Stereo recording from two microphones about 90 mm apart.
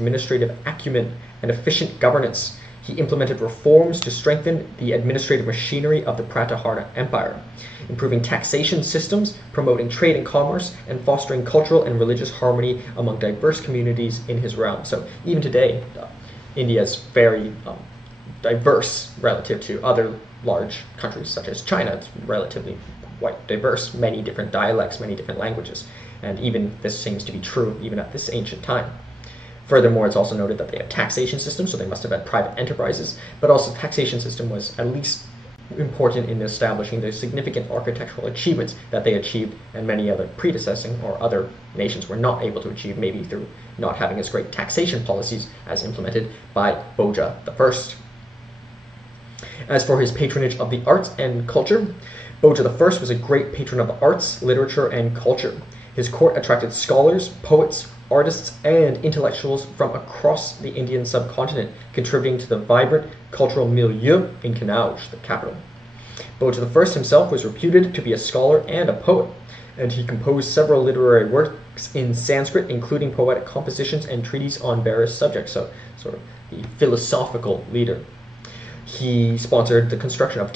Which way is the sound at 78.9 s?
15° left (ahead or behind).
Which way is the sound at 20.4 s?
10° left (ahead or behind).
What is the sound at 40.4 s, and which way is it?
Speech, 15° left (ahead or behind).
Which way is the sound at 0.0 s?
15° left (ahead or behind).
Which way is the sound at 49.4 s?
15° left (ahead or behind).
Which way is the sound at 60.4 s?
15° left (ahead or behind).